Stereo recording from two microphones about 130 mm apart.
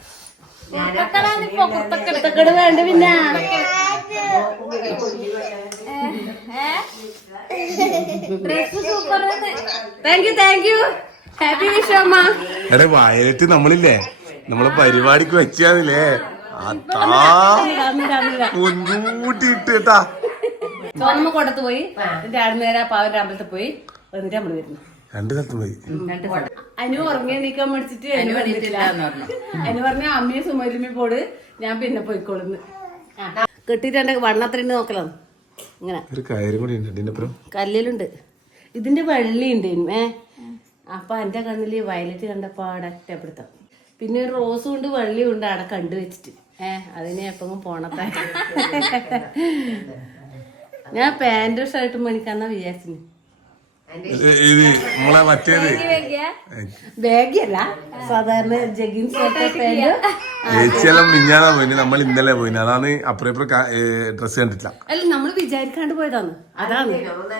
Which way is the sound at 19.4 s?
30° right (ahead or behind).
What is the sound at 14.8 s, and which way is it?
A man's voice, 50° right (ahead or behind).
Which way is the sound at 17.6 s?
5° right (ahead or behind).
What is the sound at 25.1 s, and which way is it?
Speech, 25° right (ahead or behind).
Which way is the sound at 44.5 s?
5° right (ahead or behind).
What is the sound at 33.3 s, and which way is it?
A woman's voice, centre (ahead or behind).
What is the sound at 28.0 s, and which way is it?
A woman's voice, centre (ahead or behind).